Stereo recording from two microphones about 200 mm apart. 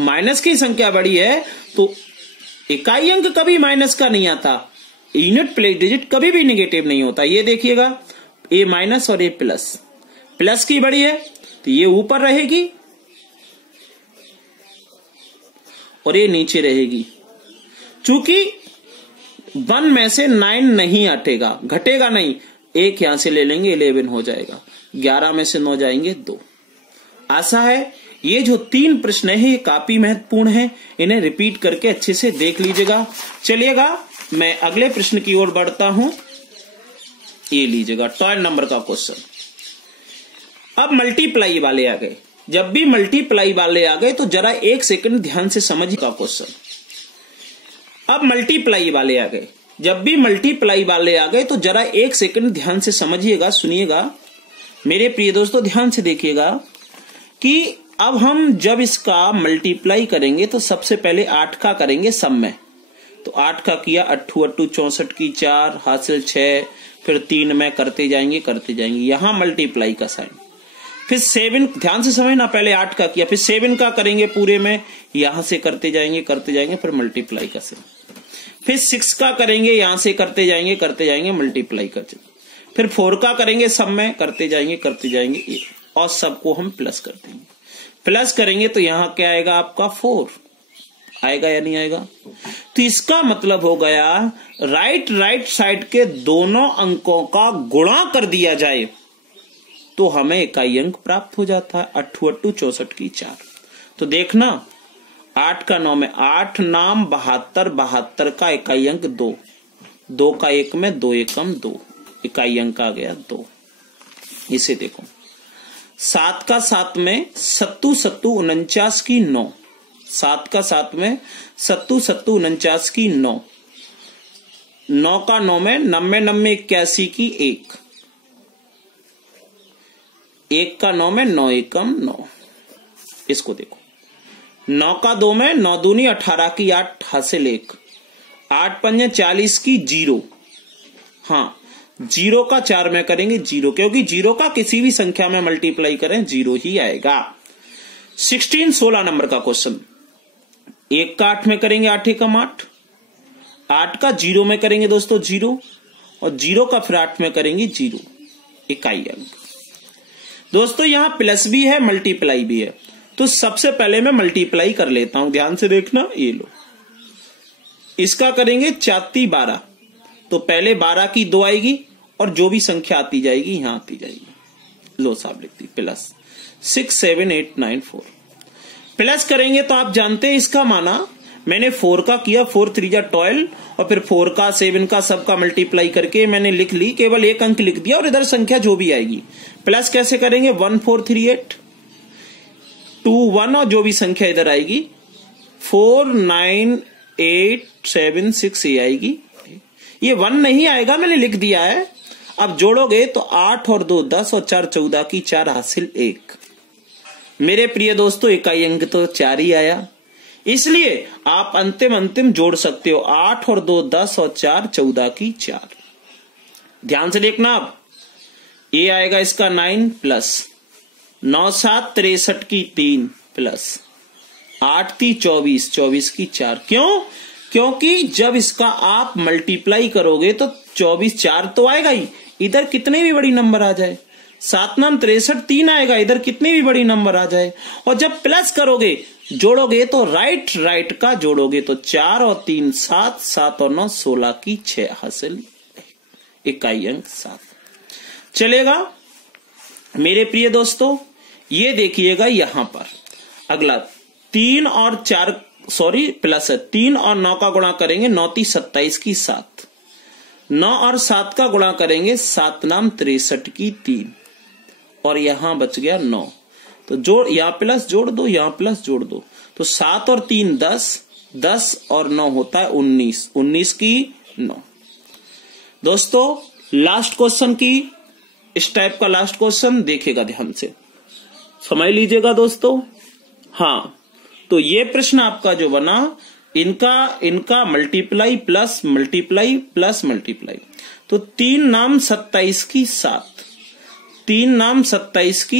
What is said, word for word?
Minus की संख्या बड़ी है तो इकाई अंक कभी माइनस का नहीं आता, यूनिट प्लेस डिजिट कभी भी निगेटिव नहीं होता। ये देखिएगा ए माइनस और ए प्लस, प्लस की बड़ी है तो ये ऊपर रहेगी और ये नीचे रहेगी। चूंकि वन में से नाइन नहीं हटेगा, घटेगा नहीं, एक यहां से ले लेंगे इलेवन हो जाएगा, ग्यारह में से नौ जाएंगे दो। आशा है ये जो तीन प्रश्न है ये काफी महत्वपूर्ण है, इन्हें रिपीट करके अच्छे से देख लीजिएगा। चलिएगा मैं अगले प्रश्न की ओर बढ़ता हूं। ये लीजिएगा ट्वेल्व नंबर का क्वेश्चन। अब मल्टीप्लाई वाले आ गए। जब भी मल्टीप्लाई वाले आ गए तो जरा एक सेकंड ध्यान से समझिए का क्वेश्चन। अब मल्टीप्लाई वाले आ गए, जब भी मल्टीप्लाई वाले आ गए तो जरा एक सेकंड ध्यान से समझिएगा, सुनिएगा मेरे प्रिय दोस्तों, ध्यान से देखिएगा कि अब हम जब इसका मल्टीप्लाई करेंगे तो सबसे पहले आठ का करेंगे सब में। तो आठ का किया, अट्ठू अट्ठू चौसठ की चार, हासिल छह, फिर तीन में करते जाएंगे करते जाएंगे, यहां मल्टीप्लाई का साइन। फिर सेवन, ध्यान से समझना, पहले आठ का किया, फिर सेवन का करेंगे पूरे में, यहां से करते जाएंगे करते जाएंगे, फिर मल्टीप्लाई का साइन। फिर सिक्स का करेंगे, यहां से करते जाएंगे करते जाएंगे, मल्टीप्लाई करते। फिर फोर का करेंगे सब में, करते जाएंगे करते जाएंगे, और सबको हम प्लस कर देंगे। प्लस करेंगे तो यहां क्या आएगा आपका फोर आएगा या नहीं आएगा। तो इसका मतलब हो गया राइट राइट साइड के दोनों अंकों का गुणा कर दिया जाए तो हमें इकाई अंक प्राप्त हो जाता है। अट्ठू अट्ठू चौसठ की चार, तो देखना आठ का नौ में आठ नाम बहत्तर, बहत्तर का इकाई अंक दो, दो का एक में दो एकम दो, इकाई अंक आ गया दो। इसे देखो सात का सात में सत्तू सत्तू उनचास की नौ, सात का सात में सत्तू सत्तू उनचास की नौ, नौ का नौ में नब्बे नब्बे इक्यासी की एक, एक का नौ में नौ एकम नौ। इसको देखो नौ का दो में नौ दूनी अठारह की आठ, हासिल एक, आठ पंजे चालीस की जीरो, हाँ जीरो का चार में करेंगे जीरो, क्योंकि जीरो का किसी भी संख्या में मल्टीप्लाई करें जीरो ही आएगा। सिक्सटीन सोलह नंबर का क्वेश्चन। एक का आठ में करेंगे आठ एकम आठ, आठ का जीरो में करेंगे दोस्तों जीरो, और जीरो का फिर आठ में करेंगे जीरो, इकाई अंक। दोस्तों यहां प्लस भी है मल्टीप्लाई भी है, तो सबसे पहले मैं मल्टीप्लाई कर लेता हूं, ध्यान से देखना। ये लो इसका करेंगे चाती बारह, तो पहले बारह की दो आएगी और जो भी संख्या आती जाएगी यहां आती जाएगी। लो साहब लिखती plus six seven eight nine four. Plus करेंगे तो आप जानते हैं इसका माना मैंने फोर का किया, फोर थ्री जा ट्वेल्व, और फिर फोर का सेवन का सबका मल्टीप्लाई करके मैंने लिख ली, केवल एक अंक लिख दिया और इधर संख्या जो भी आएगी। प्लस कैसे करेंगे, one four three eight to one, और जो भी संख्या इधर आएगी four nine eight seven six ये आएगी। ये वन नहीं आएगा, मैंने लिख दिया है। अब जोड़ोगे तो आठ और दो दस और चार चौदह की चार, हासिल एक। मेरे प्रिय दोस्तों इकाई अंक तो चार ही आया, इसलिए आप अंतिम अंतिम जोड़ सकते हो। आठ और दो दस और चार चौदह की चार। ध्यान से देखना, अब ये आएगा इसका नाइन प्लस नौ सात तिरसठ की तीन प्लस आठ ती चौबीस, चौबीस की चार। क्यों? क्योंकि जब इसका आप मल्टीप्लाई करोगे तो चौबीस चार तो आएगा ही, इधर कितने भी बड़ी नंबर आ जाए, सात नाम तिरसठ तीन आएगा, इधर कितनी भी बड़ी नंबर आ जाए। और जब प्लस करोगे जोड़ोगे तो राइट राइट का जोड़ोगे तो चार और तीन सात, सात और नौ सोलह की छह, हासिल इकाई अंक सात। चलेगा मेरे प्रिय दोस्तों, ये देखिएगा यहां पर अगला तीन और चार सॉरी प्लस है, तीन और नौ का गुणा करेंगे, नौ ती सत्ताईस की सात, नौ और सात का गुणा करेंगे, सात नाम तिरसठ की तीन, और यहां बच गया नौ। तो जोड़, यहां प्लस जोड़ दो, यहां प्लस जोड़ दो, तो सात और तीन दस, दस और नौ होता है उन्नीस, उन्नीस की नौ। दोस्तों लास्ट क्वेश्चन की, इस टाइप का लास्ट क्वेश्चन देखिएगा, ध्यान से समझ लीजिएगा दोस्तों। हाँ, तो ये प्रश्न आपका जो बना, इनका इनका multiply plus multiply plus multiply, तो तीन नाम सत्ताईस की सात, तीन नाम सत्ताईस की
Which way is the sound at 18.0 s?
60° right (ahead or behind).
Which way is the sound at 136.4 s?
55° right (ahead or behind).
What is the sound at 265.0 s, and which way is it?
Speech, 55° right (ahead or behind).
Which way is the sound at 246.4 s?
55° right (ahead or behind).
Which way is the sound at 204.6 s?
55° right (ahead or behind).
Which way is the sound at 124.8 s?
60° right (ahead or behind).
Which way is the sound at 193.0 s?
60° right (ahead or behind).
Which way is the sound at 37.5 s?
60° right (ahead or behind).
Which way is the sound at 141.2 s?
55° right (ahead or behind).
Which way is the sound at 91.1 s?
55° right (ahead or behind).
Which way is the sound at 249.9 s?
55° right (ahead or behind).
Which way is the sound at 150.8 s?
55° right (ahead or behind).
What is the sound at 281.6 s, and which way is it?
Speech, 25° right (ahead or behind).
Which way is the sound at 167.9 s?
60° right (ahead or behind).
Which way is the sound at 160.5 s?
60° right (ahead or behind).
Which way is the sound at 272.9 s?
55° right (ahead or behind).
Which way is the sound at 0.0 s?
60° right (ahead or behind).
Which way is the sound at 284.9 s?
60° right (ahead or behind).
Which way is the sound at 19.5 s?
60° right (ahead or behind).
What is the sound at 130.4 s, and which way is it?
Speech, 55° right (ahead or behind).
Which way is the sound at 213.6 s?
55° right (ahead or behind).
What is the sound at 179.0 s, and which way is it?
Speech, 60° right (ahead or behind).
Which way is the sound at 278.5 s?
60° right (ahead or behind).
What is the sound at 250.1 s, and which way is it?
Speech, 60° right (ahead or behind).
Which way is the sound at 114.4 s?
60° right (ahead or behind).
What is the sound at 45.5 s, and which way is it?
A man's voice, 55° right (ahead or behind).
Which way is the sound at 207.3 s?
55° right (ahead or behind).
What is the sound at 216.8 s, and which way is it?
Speech, 55° right (ahead or behind).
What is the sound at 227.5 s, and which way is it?
Speech, 55° right (ahead or behind).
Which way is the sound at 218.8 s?
50° right (ahead or behind).